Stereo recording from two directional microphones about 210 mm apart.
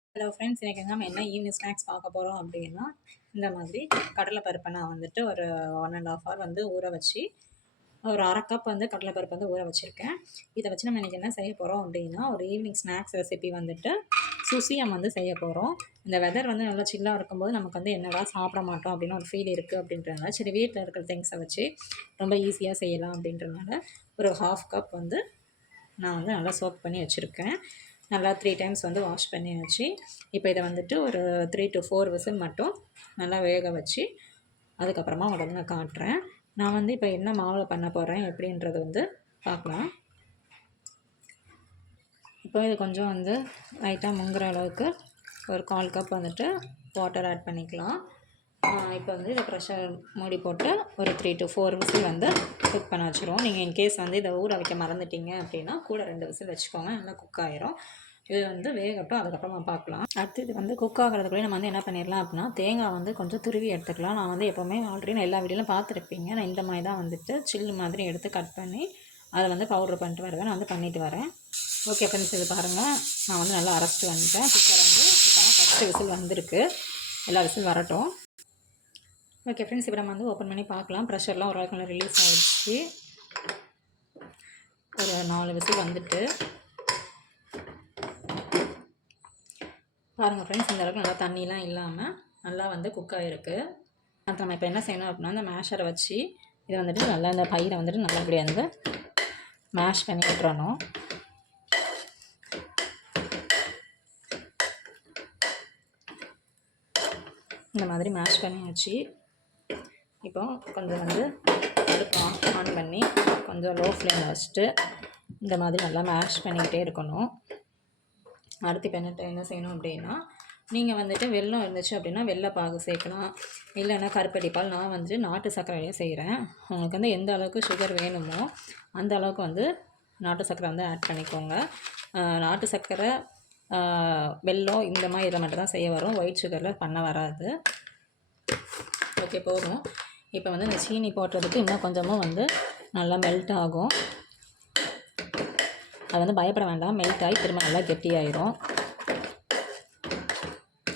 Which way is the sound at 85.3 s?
35° left (ahead or behind).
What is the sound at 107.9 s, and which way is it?
Speech, 25° left (ahead or behind).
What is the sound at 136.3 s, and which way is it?
Speech, 35° left (ahead or behind).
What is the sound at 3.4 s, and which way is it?
A woman's voice, 40° left (ahead or behind).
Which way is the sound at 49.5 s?
45° left (ahead or behind).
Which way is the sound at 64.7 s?
40° left (ahead or behind).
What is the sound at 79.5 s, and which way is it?
A woman's voice, 40° left (ahead or behind).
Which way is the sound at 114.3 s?
30° left (ahead or behind).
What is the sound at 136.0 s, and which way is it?
Speech, 20° left (ahead or behind).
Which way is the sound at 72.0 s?
35° left (ahead or behind).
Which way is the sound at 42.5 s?
40° left (ahead or behind).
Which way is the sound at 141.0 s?
25° left (ahead or behind).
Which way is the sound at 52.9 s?
35° left (ahead or behind).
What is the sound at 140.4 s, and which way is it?
Speech, 40° left (ahead or behind).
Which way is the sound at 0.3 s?
40° left (ahead or behind).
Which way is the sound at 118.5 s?
30° left (ahead or behind).